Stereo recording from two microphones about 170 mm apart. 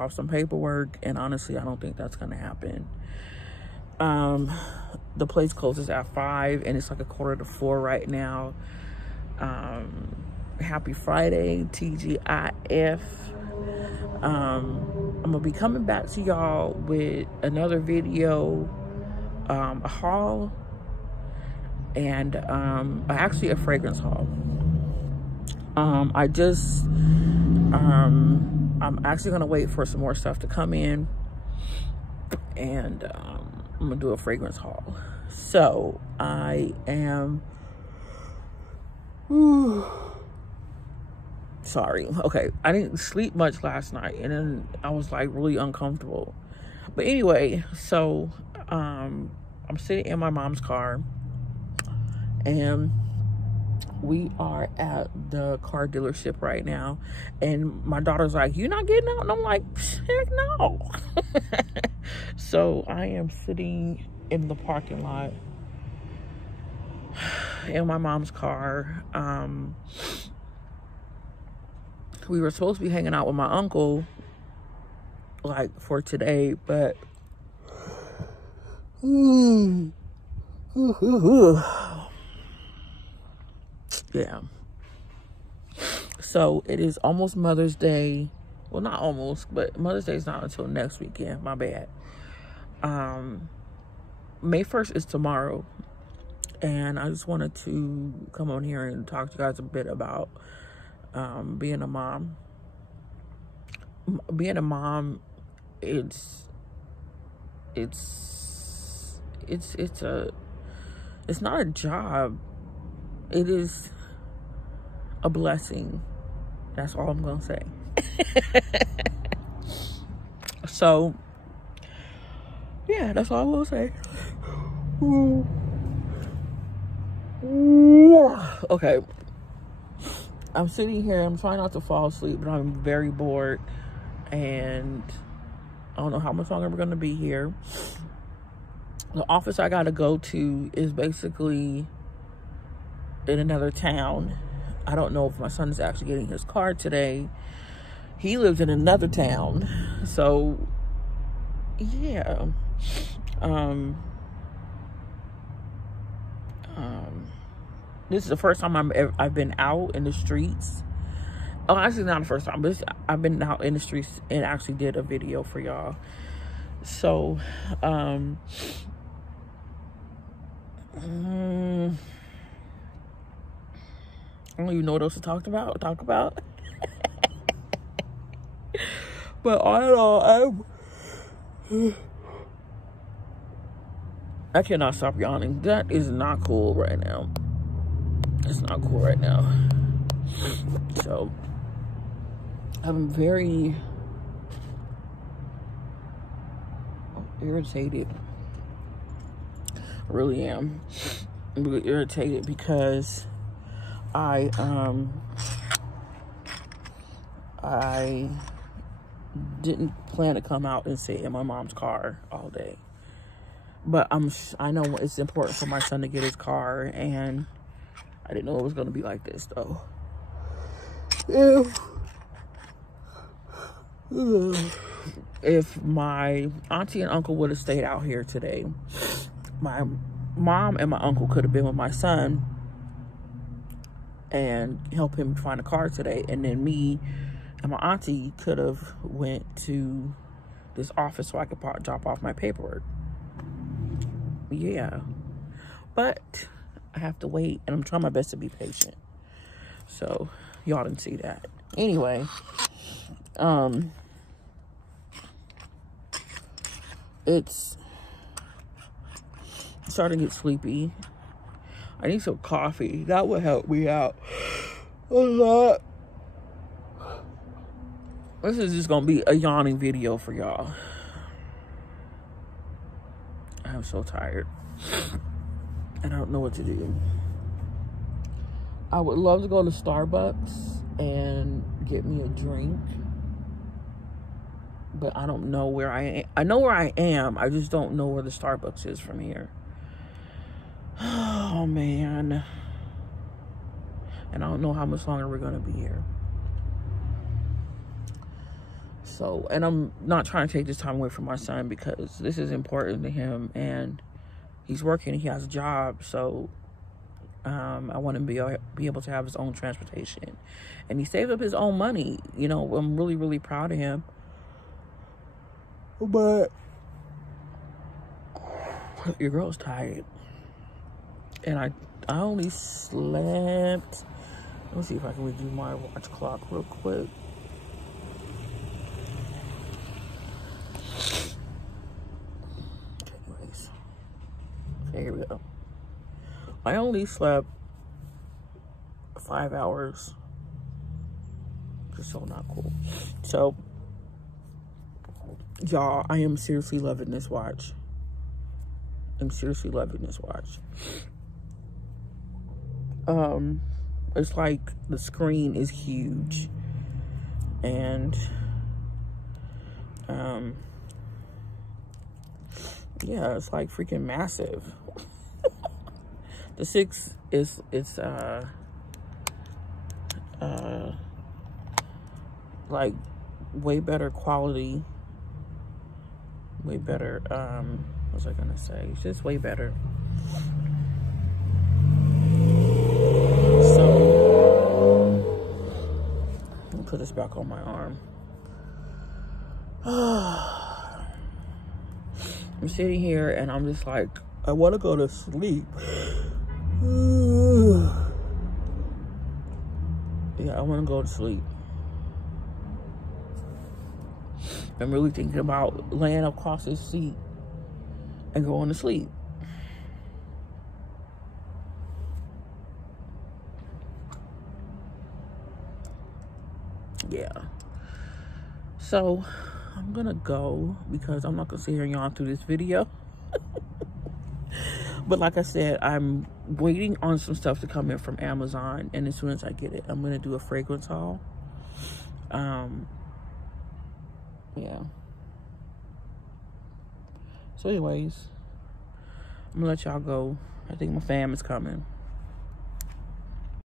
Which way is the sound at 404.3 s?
5° right (ahead or behind).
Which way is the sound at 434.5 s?
25° right (ahead or behind).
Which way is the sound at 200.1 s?
10° right (ahead or behind).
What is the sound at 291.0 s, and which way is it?
Speech, centre (ahead or behind).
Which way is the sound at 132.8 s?
Centre (ahead or behind).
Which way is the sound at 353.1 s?
Centre (ahead or behind).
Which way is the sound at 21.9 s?
10° right (ahead or behind).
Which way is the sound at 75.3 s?
15° right (ahead or behind).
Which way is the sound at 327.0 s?
40° left (ahead or behind).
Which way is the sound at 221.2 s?
20° right (ahead or behind).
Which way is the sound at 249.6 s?
10° right (ahead or behind).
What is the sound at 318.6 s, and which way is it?
Speech, 10° right (ahead or behind).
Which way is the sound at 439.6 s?
10° right (ahead or behind).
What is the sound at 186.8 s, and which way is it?
Speech, 15° right (ahead or behind).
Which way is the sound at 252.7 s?
25° right (ahead or behind).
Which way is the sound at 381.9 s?
50° left (ahead or behind).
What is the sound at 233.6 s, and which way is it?
Speech, 15° right (ahead or behind).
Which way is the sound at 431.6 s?
15° right (ahead or behind).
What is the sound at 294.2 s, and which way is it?
Speech, 5° right (ahead or behind).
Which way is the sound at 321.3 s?
Centre (ahead or behind).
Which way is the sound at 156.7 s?
Centre (ahead or behind).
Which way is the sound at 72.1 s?
5° right (ahead or behind).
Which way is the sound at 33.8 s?
10° right (ahead or behind).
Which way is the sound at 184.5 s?
10° right (ahead or behind).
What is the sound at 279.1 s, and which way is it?
Speech, 30° right (ahead or behind).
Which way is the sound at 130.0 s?
15° right (ahead or behind).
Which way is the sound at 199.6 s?
25° right (ahead or behind).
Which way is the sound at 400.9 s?
15° right (ahead or behind).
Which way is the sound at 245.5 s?
15° right (ahead or behind).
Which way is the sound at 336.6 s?
10° right (ahead or behind).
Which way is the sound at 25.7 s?
10° right (ahead or behind).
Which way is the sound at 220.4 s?
20° right (ahead or behind).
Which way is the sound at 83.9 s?
15° right (ahead or behind).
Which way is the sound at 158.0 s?
Centre (ahead or behind).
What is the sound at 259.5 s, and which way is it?
Speech, 20° right (ahead or behind).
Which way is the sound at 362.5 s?
15° right (ahead or behind).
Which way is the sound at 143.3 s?
10° right (ahead or behind).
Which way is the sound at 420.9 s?
15° right (ahead or behind).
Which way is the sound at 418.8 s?
Centre (ahead or behind).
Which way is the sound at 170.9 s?
5° left (ahead or behind).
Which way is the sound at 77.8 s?
15° right (ahead or behind).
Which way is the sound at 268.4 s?
5° right (ahead or behind).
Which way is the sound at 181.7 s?
10° right (ahead or behind).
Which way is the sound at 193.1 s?
35° right (ahead or behind).